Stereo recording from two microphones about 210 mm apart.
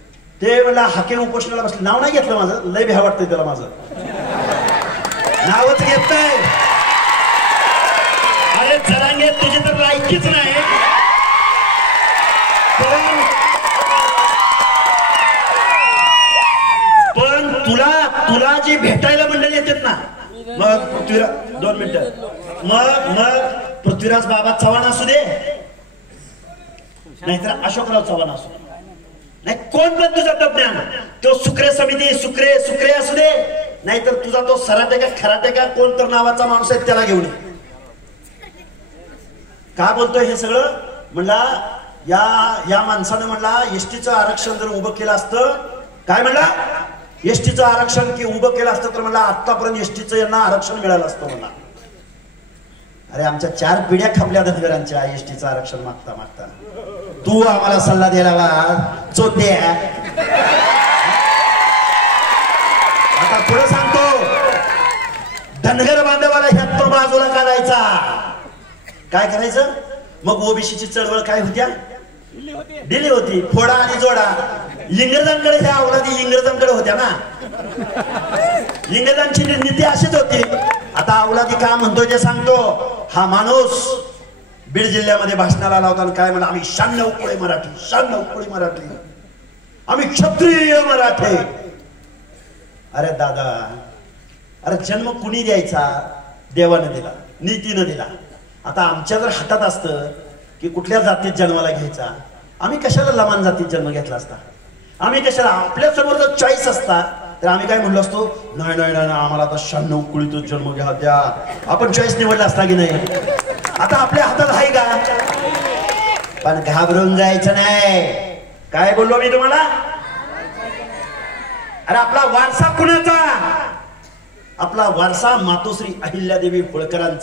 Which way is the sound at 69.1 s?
15° left (ahead or behind).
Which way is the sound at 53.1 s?
15° left (ahead or behind).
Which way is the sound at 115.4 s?
30° left (ahead or behind).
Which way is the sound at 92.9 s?
15° left (ahead or behind).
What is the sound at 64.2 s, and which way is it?
Run, 50° left (ahead or behind).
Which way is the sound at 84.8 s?
15° left (ahead or behind).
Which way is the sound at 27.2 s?
45° left (ahead or behind).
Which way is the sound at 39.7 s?
10° left (ahead or behind).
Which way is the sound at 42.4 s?
15° left (ahead or behind).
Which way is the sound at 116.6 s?
15° left (ahead or behind).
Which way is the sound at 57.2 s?
15° left (ahead or behind).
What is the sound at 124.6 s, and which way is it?
A man's voice, 15° left (ahead or behind).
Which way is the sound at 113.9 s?
15° left (ahead or behind).